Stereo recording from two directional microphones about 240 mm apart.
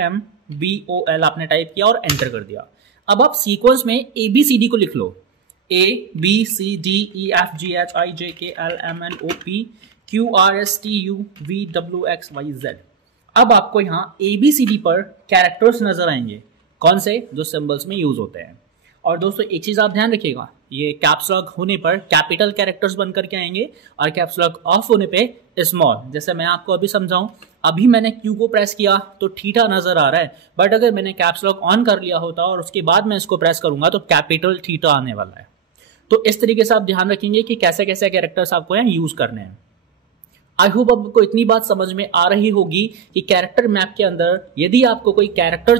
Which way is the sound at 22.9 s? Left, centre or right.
Right.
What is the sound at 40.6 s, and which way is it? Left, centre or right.
Speech, right.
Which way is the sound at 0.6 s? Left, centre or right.
Right.